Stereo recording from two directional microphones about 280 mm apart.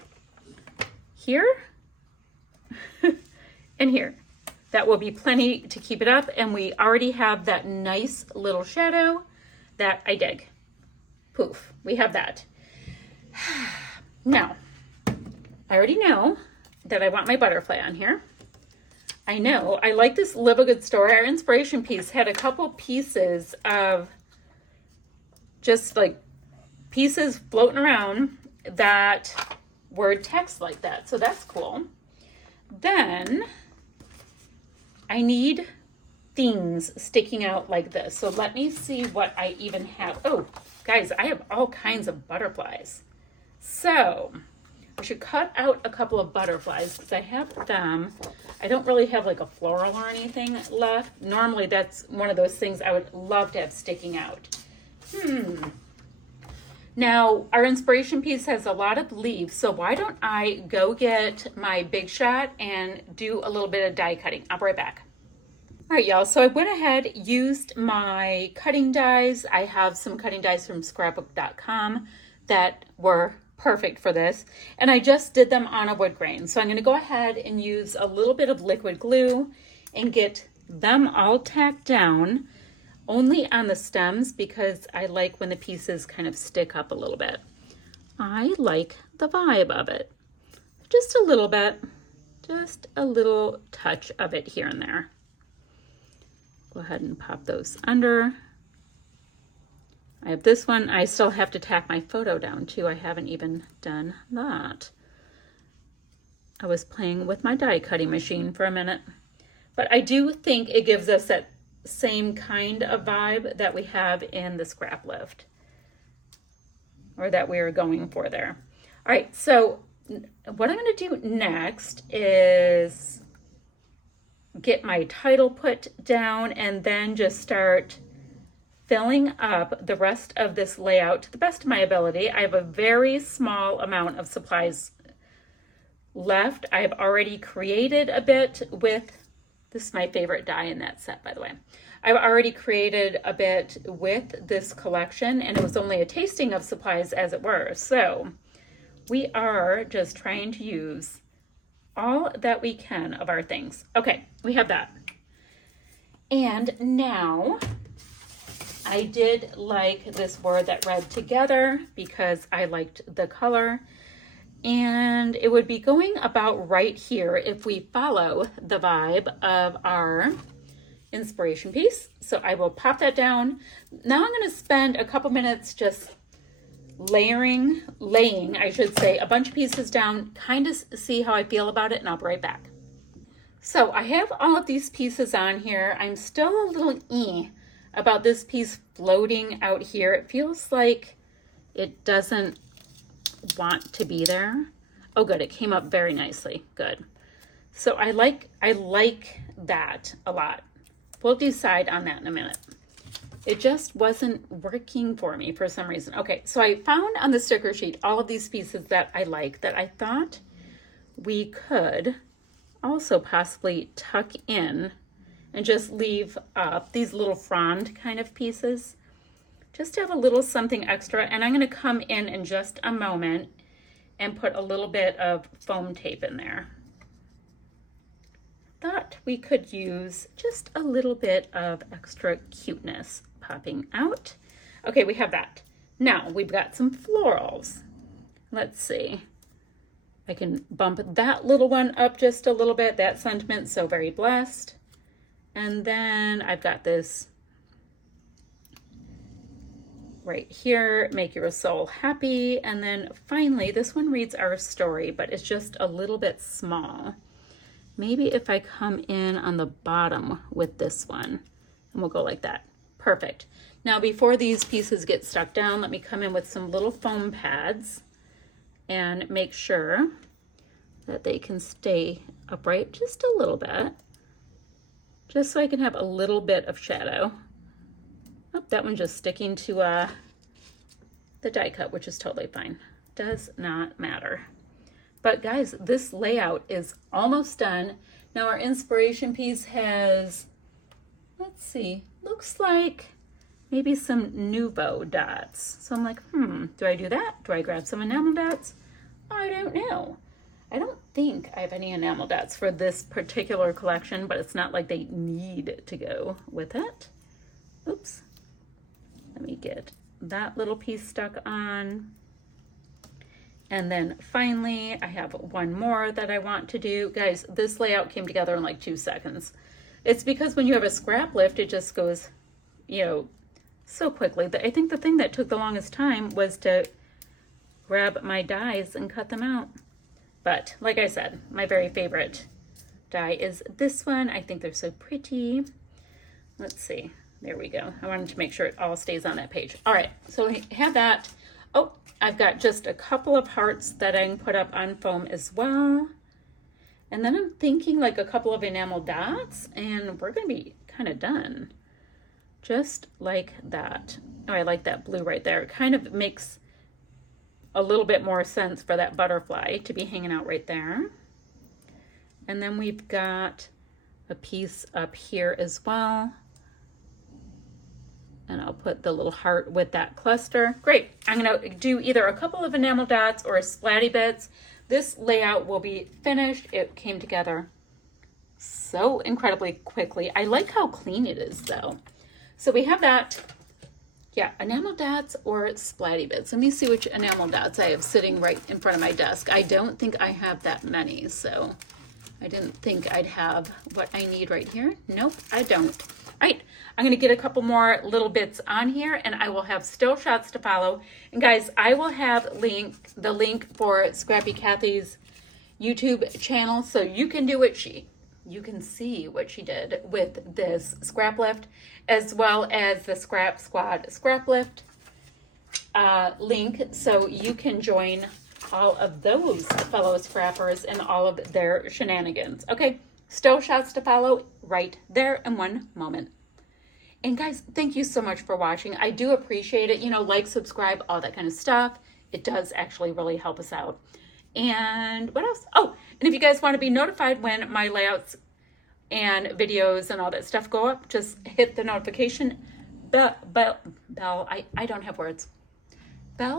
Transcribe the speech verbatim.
here and here. That will be plenty to keep it up, and we already have that nice little shadow that I dig. Poof, we have that. Now, I already know that I want my butterfly on here. I know, I like this Live a Good Story. Our inspiration piece had a couple pieces of just like pieces floating around that were text like that. So that's cool. Then I need things sticking out like this. So let me see what I even have. Oh, guys, I have all kinds of butterflies. So I should cut out a couple of butterflies because I have them. I don't really have like a floral or anything left. Normally that's one of those things I would love to have sticking out. Hmm. Now our inspiration piece has a lot of leaves, so why don't I go get my Big Shot and do a little bit of die cutting. I'll be right back. All right, y'all, so I went ahead, used my cutting dies. I have some cutting dies from scrapbook dot com that were perfect for this, and I just did them on a wood grain. So I'm going to go ahead and use a little bit of liquid glue and get them all tacked down only on the stems because I like when the pieces kind of stick up a little bit. I like the vibe of it. Just a little bit, just a little touch of it here and there. Go ahead and pop those under. I have this one. I still have to tack my photo down too. I haven't even done that. I was playing with my die cutting machine for a minute, but I do think it gives us that same kind of vibe that we have in the scrap lift, or that we were going for there. All right, so what I'm going to do next is get my title put down and then just start filling up the rest of this layout to the best of my ability. I have a very small amount of supplies left. I've already created a bit with, this is my favorite die in that set, by the way. I've already created a bit with this collection, and it was only a tasting of supplies as it were. So we are just trying to use all that we can of our things. Okay, we have that. And now I did like this word that read together because I liked the color. And it would be going about right here if we follow the vibe of our inspiration piece. So I will pop that down. Now I'm going to spend a couple minutes just layering, laying, I should say, a bunch of pieces down, kind of see how I feel about it, and I'll be right back. So I have all of these pieces on here. I'm still a little eh about this piece floating out here. It feels like it doesn't want to be there. Oh good, it came up very nicely. Good. So I like I like that a lot. We'll decide on that in a minute. It just wasn't working for me for some reason. Okay, so I found on the sticker sheet all of these pieces that I like that I thought we could also possibly tuck in and just leave up these little frond kind of pieces, just to have a little something extra. And I'm going to come in in just a moment and put a little bit of foam tape in there. Thought we could use just a little bit of extra cuteness popping out. Okay, we have that. Now we've got some florals. Let's see. I can bump that little one up just a little bit. That sentiment, so very blessed. And then I've got this right here, make your soul happy. And then finally, this one reads our story, but it's just a little bit small. Maybe if I come in on the bottom with this one, and we'll go like that. Perfect. Now, before these pieces get stuck down, let me come in with some little foam pads and make sure that they can stay upright just a little bit, just so I can have a little bit of shadow. Oh, that one just sticking to uh, the die cut, which is totally fine. Does not matter. But guys, this layout is almost done. Now our inspiration piece has, let's see, looks like maybe some Nuvo dots. So I'm like, hmm, do I do that? Do I grab some enamel dots? I don't know. I don't think I have any enamel dots for this particular collection, but it's not like they need to go with it. Oops. Let me get that little piece stuck on. And then finally, I have one more that I want to do. Guys, this layout came together in like two seconds. It's because when you have a scrap lift, it just goes, you know, so quickly. I think the thing that took the longest time was to grab my dies and cut them out. But like I said, my very favorite die is this one. I think they're so pretty. Let's see. There we go. I wanted to make sure it all stays on that page. All right, so I have that. Oh, I've got just a couple of hearts that I can put up on foam as well. And then I'm thinking like a couple of enamel dots, and we're gonna be kind of done. Just like that. Oh, I like that blue right there. It kind of makes a little bit more sense for that butterfly to be hanging out right there. And then we've got a piece up here as well. And I'll put the little heart with that cluster. Great. I'm gonna do either a couple of enamel dots or splatty bits. This layout will be finished. It came together so incredibly quickly. I like how clean it is though. So we have that, yeah, enamel dots or splatty bits. Let me see which enamel dots I have sitting right in front of my desk. I don't think I have that many, so I didn't think I'd have what I need right here. Nope, I don't. All right, I'm gonna get a couple more little bits on here and I will have still shots to follow. And guys, I will have link the link for Scrappy Kathy's YouTube channel so you can do what she, you can see what she did with this scrap lift, as well as the Scrap Squad scrap lift uh, link, so you can join all of those fellow scrappers and all of their shenanigans. Okay, still shots to follow right there in one moment. And guys, thank you so much for watching. I do appreciate it. You know, like, subscribe, all that kind of stuff. It does actually really help us out. And what else? Oh, and if you guys want to be notified when my layouts and videos and all that stuff go up, just hit the notification bell. bell, bell. I, I don't have words.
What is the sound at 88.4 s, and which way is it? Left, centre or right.
A woman's voice, centre.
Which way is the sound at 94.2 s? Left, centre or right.
Centre.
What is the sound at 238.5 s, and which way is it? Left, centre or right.
Speech, centre.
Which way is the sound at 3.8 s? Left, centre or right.
Centre.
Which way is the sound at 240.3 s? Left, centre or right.
Centre.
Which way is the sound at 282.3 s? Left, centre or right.
Centre.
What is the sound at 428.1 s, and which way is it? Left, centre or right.
A woman's voice, centre.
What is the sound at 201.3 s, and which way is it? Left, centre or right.
A woman's voice, centre.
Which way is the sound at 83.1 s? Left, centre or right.
Centre.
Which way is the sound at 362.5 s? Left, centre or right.
Centre.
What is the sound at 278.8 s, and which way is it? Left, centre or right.
A woman's voice, right.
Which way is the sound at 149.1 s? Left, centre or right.
Centre.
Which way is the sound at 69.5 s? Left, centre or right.
Centre.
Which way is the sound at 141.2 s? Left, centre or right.
Centre.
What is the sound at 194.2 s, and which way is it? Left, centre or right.
A woman's voice, centre.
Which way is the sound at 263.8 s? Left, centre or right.
Right.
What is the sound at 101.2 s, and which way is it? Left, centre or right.
A woman's voice, centre.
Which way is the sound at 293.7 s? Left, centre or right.
Centre.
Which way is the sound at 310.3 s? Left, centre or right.
Centre.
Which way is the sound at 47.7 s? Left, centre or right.
Centre.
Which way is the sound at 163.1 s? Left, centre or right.
Centre.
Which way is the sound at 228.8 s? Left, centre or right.
Centre.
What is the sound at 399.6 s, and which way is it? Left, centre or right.
A woman's voice, centre.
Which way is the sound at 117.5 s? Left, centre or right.
Centre.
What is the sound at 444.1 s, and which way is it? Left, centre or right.
A woman's voice, centre.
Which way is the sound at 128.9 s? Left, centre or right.
Centre.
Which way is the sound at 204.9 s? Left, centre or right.
Centre.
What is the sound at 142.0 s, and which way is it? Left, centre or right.
A woman's voice, centre.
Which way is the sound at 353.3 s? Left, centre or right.
Centre.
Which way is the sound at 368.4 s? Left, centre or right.
Right.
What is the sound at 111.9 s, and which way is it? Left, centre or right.
A woman's voice, centre.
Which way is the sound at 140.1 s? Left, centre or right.
Centre.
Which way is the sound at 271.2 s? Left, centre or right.
Right.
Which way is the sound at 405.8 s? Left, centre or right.
Centre.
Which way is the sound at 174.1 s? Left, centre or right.
Centre.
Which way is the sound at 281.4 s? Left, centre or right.
Centre.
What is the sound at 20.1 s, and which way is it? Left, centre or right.
Speech, centre.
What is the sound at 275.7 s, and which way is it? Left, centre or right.
Speech, centre.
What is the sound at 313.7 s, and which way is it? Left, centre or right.
A woman's voice, centre.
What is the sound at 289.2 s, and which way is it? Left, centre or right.
A woman's voice, right.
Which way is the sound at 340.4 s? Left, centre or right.
Right.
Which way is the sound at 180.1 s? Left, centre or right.
Centre.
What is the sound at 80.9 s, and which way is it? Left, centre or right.
Speech, right.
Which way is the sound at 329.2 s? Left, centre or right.
Centre.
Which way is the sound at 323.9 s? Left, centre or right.
Centre.